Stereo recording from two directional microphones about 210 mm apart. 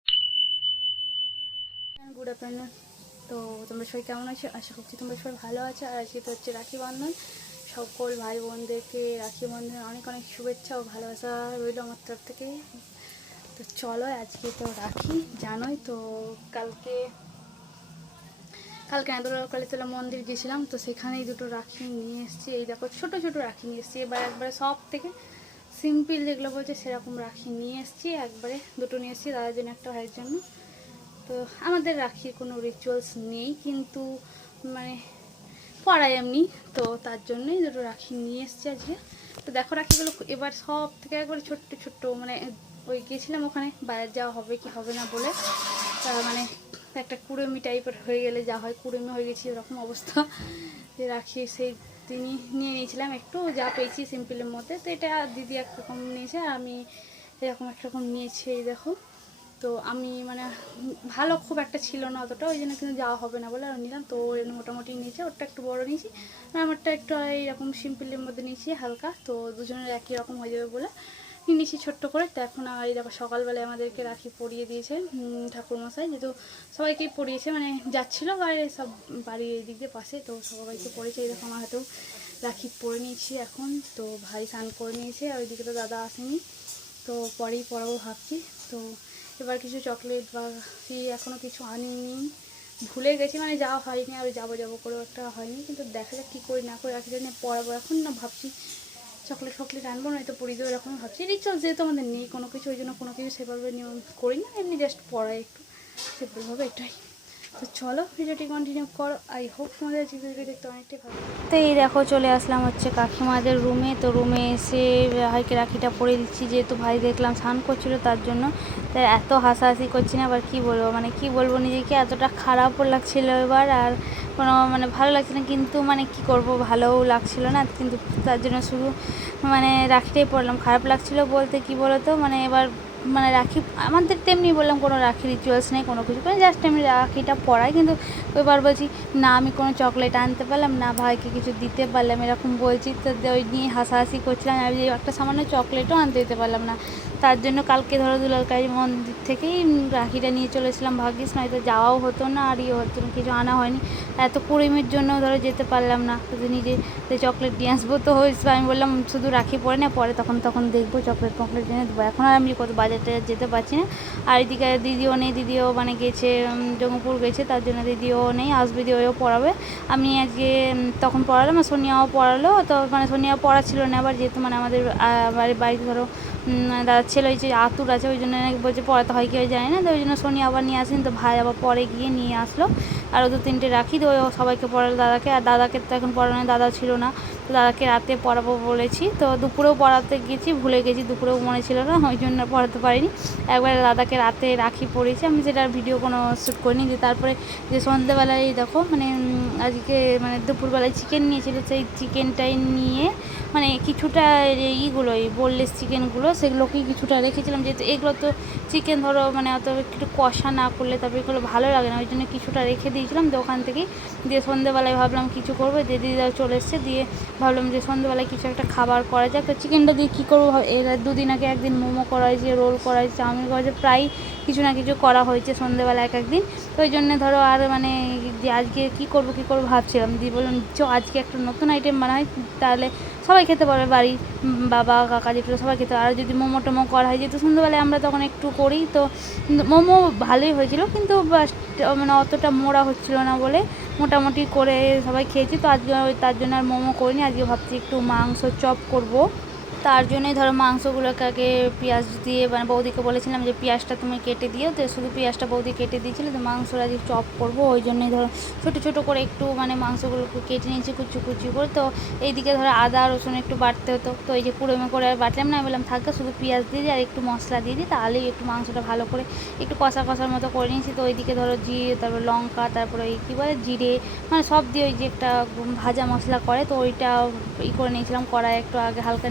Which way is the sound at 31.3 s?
10° left (ahead or behind).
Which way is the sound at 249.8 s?
5° right (ahead or behind).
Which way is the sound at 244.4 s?
10° right (ahead or behind).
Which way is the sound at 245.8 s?
10° left (ahead or behind).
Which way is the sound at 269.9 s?
10° right (ahead or behind).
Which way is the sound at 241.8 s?
5° left (ahead or behind).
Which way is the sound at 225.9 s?
10° right (ahead or behind).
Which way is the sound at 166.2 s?
5° left (ahead or behind).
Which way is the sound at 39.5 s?
10° left (ahead or behind).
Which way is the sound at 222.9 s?
5° left (ahead or behind).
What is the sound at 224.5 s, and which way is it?
Speech, 10° left (ahead or behind).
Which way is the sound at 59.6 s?
15° left (ahead or behind).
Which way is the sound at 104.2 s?
15° left (ahead or behind).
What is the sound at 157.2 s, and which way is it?
A woman's voice, 10° left (ahead or behind).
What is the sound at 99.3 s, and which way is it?
Speech, 15° left (ahead or behind).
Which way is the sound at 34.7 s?
10° left (ahead or behind).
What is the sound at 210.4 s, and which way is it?
Speech, centre (ahead or behind).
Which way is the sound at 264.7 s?
10° left (ahead or behind).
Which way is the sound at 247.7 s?
5° right (ahead or behind).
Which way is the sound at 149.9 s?
10° left (ahead or behind).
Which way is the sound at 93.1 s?
10° left (ahead or behind).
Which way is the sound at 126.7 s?
5° right (ahead or behind).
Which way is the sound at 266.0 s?
10° right (ahead or behind).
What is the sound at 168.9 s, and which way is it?
Speech, centre (ahead or behind).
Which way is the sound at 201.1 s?
30° left (ahead or behind).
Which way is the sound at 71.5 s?
30° left (ahead or behind).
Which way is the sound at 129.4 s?
10° right (ahead or behind).